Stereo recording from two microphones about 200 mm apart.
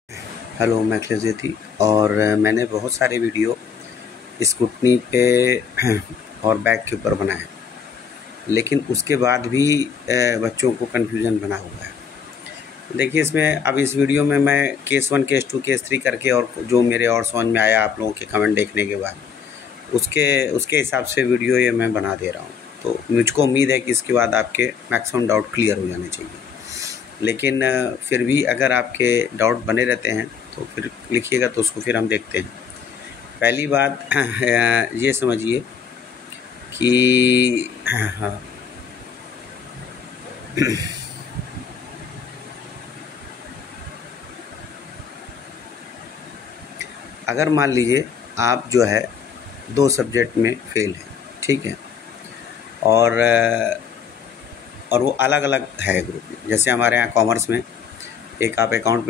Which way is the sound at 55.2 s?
10° right (ahead or behind).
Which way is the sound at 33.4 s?
10° right (ahead or behind).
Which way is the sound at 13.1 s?
10° right (ahead or behind).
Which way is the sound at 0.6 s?
15° right (ahead or behind).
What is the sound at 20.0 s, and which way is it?
Speech, 10° right (ahead or behind).